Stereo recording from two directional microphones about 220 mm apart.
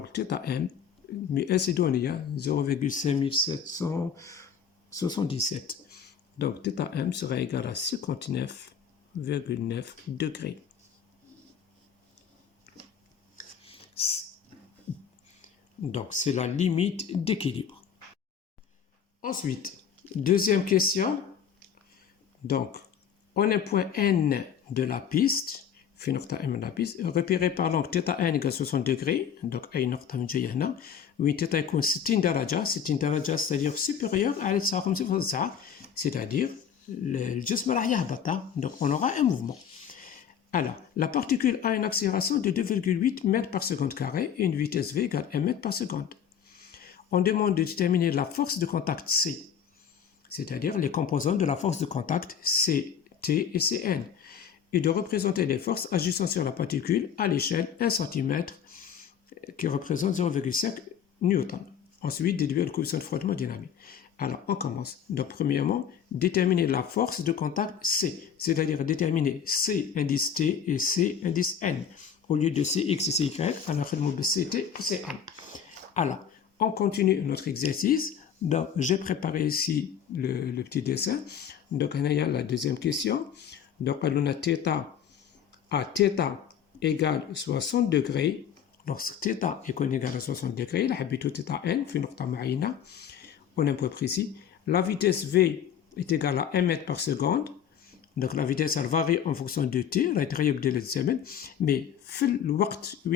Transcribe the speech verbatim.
θ n, mais S est donné à zéro virgule cinq mille sept cent soixante-dix-sept. Donc θ m sera égal à cinquante-neuf virgule neuf degrés. Donc c'est la limite d'équilibre. Ensuite, deuxième question. Donc, on a un point N de la piste, في نقطة M de la piste, repéré par l'angle θ n égale soixante degrés, donc أي نقطة من جاية هنا، وين θ يكون ستين درجة، ستين درجة c'est-à-dire supérieur à تسعة وخمسين فاصلة تسعة، c'est-à-dire الجسم راح يهبط، donc on aura un mouvement. Alors, la particule a une accélération de deux virgule huit mètres par seconde carré et une vitesse v égale un mètre par seconde. On demande de déterminer la force de contact C, c'est-à-dire les composantes de la force de contact C, T et C N, et de représenter les forces agissant sur la particule à l'échelle un centimètre qui représente zéro virgule cinq newton. Ensuite, déduire le coefficient de frottement dynamique. Alors, on commence. Donc, premièrement, déterminer la force de contact C, c'est-à-dire déterminer C indice T et C indice N. Au lieu de C X et C Y, on a C T et C N. Alors, on continue notre exercice. Donc, j'ai préparé ici le, le petit dessin. Donc, on a la deuxième question. Donc, on a θ à θ égale soixante degrés. Lorsque θ est égal à soixante degrés, la habitude θ n, في نقطة معينة. On est un peu précis. La vitesse V est égale à un mètre par seconde. Donc, la vitesse elle varie en fonction de t, la variable de l'examen. Mais, le temps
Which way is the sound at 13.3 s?
25° left (ahead or behind).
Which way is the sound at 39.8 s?
40° left (ahead or behind).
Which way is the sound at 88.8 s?
40° left (ahead or behind).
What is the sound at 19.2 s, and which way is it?
Speech, 40° left (ahead or behind).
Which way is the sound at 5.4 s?
35° left (ahead or behind).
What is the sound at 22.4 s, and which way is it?
Speech, 45° left (ahead or behind).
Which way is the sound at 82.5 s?
50° left (ahead or behind).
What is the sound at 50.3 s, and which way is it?
Speech, 45° left (ahead or behind).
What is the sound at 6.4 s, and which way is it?
Speech, 50° left (ahead or behind).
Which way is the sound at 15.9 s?
30° left (ahead or behind).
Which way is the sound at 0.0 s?
45° left (ahead or behind).